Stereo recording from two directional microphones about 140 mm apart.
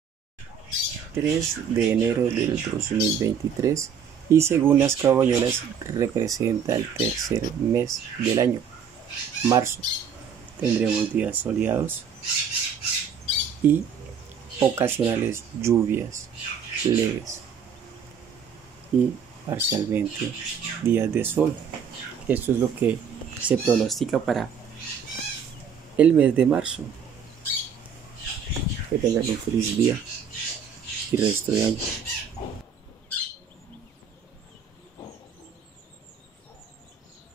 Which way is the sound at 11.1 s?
10° right (ahead or behind).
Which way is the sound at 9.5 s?
20° right (ahead or behind).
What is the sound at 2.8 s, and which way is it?
Speech, 20° right (ahead or behind).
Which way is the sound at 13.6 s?
15° right (ahead or behind).